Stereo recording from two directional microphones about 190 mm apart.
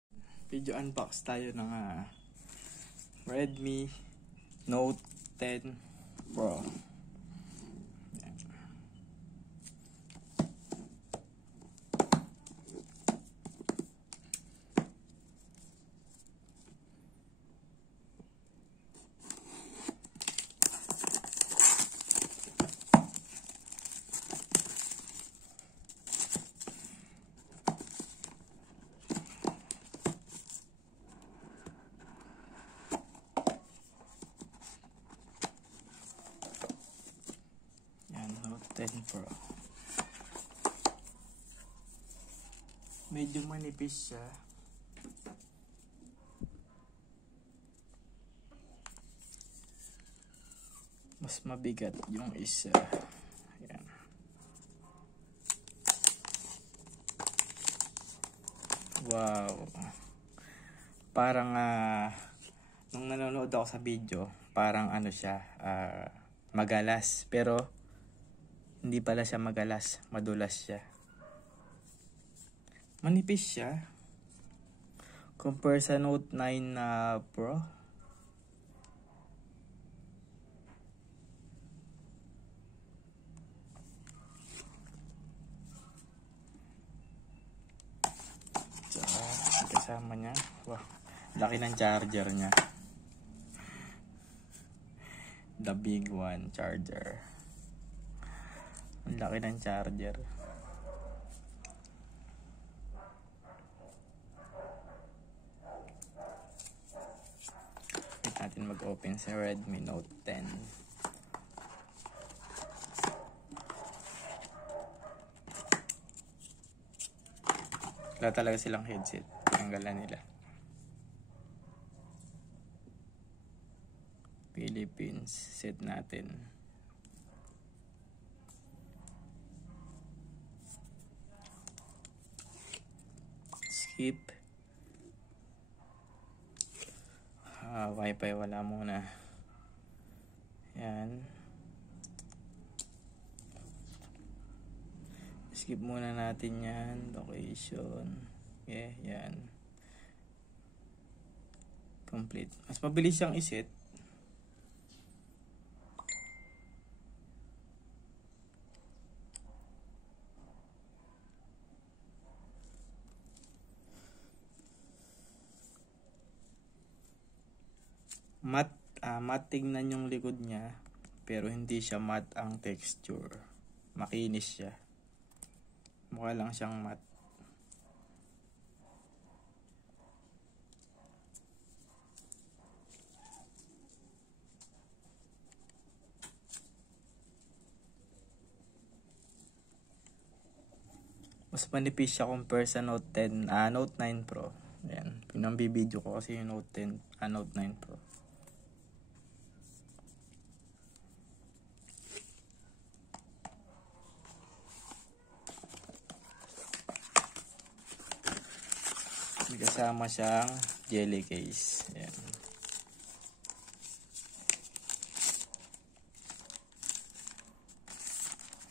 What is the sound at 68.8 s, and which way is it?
Speech, 5° right (ahead or behind).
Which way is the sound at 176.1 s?
5° left (ahead or behind).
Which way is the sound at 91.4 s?
15° right (ahead or behind).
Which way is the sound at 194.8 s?
25° right (ahead or behind).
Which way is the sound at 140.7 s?
5° left (ahead or behind).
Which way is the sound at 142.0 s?
5° left (ahead or behind).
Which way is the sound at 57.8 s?
20° left (ahead or behind).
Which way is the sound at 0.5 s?
Centre (ahead or behind).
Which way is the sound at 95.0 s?
10° left (ahead or behind).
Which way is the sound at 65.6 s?
10° left (ahead or behind).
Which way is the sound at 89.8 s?
Centre (ahead or behind).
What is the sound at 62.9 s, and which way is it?
Speech, 5° left (ahead or behind).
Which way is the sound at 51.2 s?
Centre (ahead or behind).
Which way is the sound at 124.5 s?
Centre (ahead or behind).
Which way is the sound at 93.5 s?
Centre (ahead or behind).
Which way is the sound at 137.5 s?
Centre (ahead or behind).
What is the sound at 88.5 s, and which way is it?
Chopping, 20° left (ahead or behind).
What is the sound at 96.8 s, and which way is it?
Speech, 15° right (ahead or behind).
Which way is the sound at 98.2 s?
10° right (ahead or behind).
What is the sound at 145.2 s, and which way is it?
Speech, 5° left (ahead or behind).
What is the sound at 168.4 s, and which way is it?
Speech, centre (ahead or behind).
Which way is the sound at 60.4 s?
5° right (ahead or behind).